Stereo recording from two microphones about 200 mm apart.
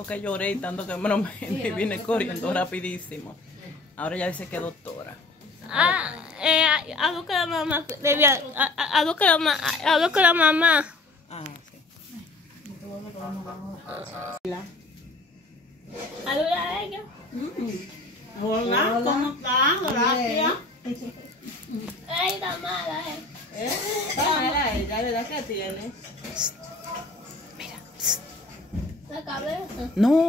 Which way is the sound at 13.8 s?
10° right (ahead or behind).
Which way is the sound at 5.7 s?
5° right (ahead or behind).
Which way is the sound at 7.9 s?
15° right (ahead or behind).